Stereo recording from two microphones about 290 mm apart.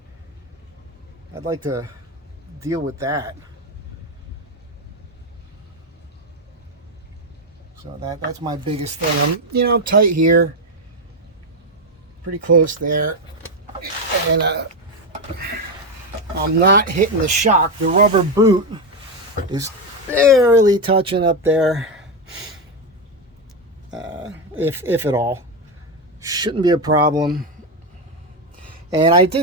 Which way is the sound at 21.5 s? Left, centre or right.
Centre.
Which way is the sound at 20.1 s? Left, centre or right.
Centre.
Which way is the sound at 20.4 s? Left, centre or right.
Centre.